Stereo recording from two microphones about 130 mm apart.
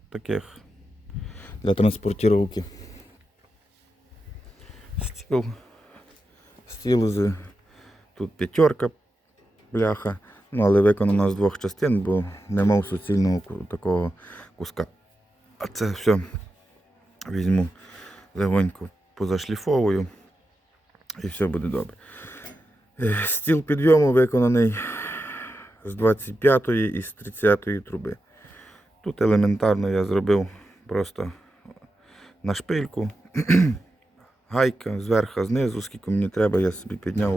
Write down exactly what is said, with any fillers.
таких для транспортировки. Стіл, стіл, тут п'ятерка, бляха, ну але виконано з двох частин, бо не мав суцільного такого куска. А це все візьму легонько, позашліфовую і все буде добре. Стіл підйому виконаний з двадцять п'ятої і з тридцятої труби. Тут елементарно я зробив просто на шпильку, гайка зверху, знизу, скільки мені треба, я собі підняв.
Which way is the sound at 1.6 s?
45° left (ahead or behind).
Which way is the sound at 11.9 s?
15° left (ahead or behind).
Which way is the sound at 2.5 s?
30° left (ahead or behind).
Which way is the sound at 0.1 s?
5° right (ahead or behind).